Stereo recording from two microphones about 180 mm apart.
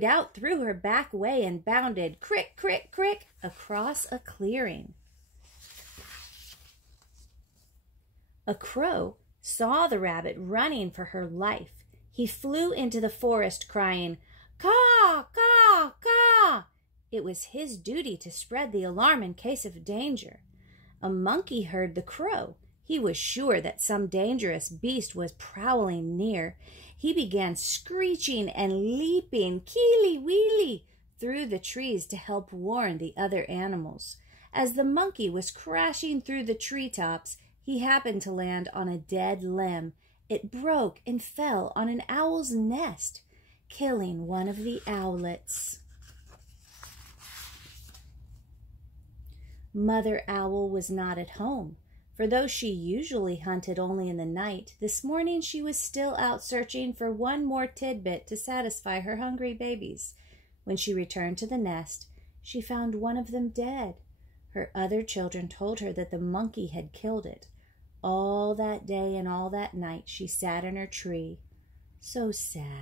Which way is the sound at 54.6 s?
40° right (ahead or behind).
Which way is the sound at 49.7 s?
45° right (ahead or behind).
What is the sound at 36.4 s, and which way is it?
A woman's voice, 40° right (ahead or behind).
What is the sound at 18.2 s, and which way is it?
Speech, 40° right (ahead or behind).